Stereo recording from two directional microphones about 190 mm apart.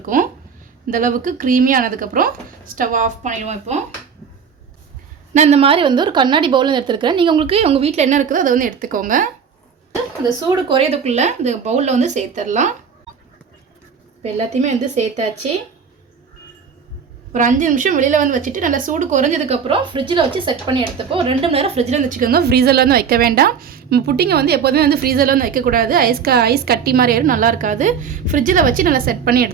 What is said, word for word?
இருக்கும். இந்த அளவுக்கு க்ரீமி ஆனதுக்கப்புறம் ஸ்டவ் ஆஃப் பண்ணிடுவோம். இப்போ நான் இந்த மாதிரி வந்து ஒரு கண்ணாடி பவுலில் எடுத்துருக்கிறேன். நீங்கள் உங்களுக்கு உங்கள் வீட்டில் என்ன இருக்குதோ அதை வந்து எடுத்துக்கோங்க. அந்த சூடு குறையதுக்குள்ளே இந்த பவுலில் வந்து சேர்த்துடலாம். இப்போ எல்லாத்தையுமே வந்து சேர்த்தாச்சு. ஒரு அஞ்சு நிமிஷம் வெளியில் வந்து வச்சுட்டு நல்லா சூடு குறைஞ்சதுக்கப்புறம் ஃப்ரிட்ஜில் வச்சு செட் பண்ணி எடுத்துப்போம். ரெண்டு மணி நேரம் ஃப்ரிட்ஜில் வந்து வச்சுக்கோங்க. ஃப்ரீசரில் வந்து வைக்க வேண்டாம். நம்ம புட்டிங்கை வந்து எப்போதுமே வந்து ஃப்ரீசரில் வந்து வைக்கக்கூடாது. ஐஸ் க ஐஸ் கட்டி மாதிரி ஆயிரும், நல்லா இருக்காது. ஃப்ரிட்ஜில் வச்சு நல்லா செட் பண்ணி எடுத்து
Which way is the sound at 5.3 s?
35° right (ahead or behind).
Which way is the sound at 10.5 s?
30° right (ahead or behind).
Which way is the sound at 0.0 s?
45° right (ahead or behind).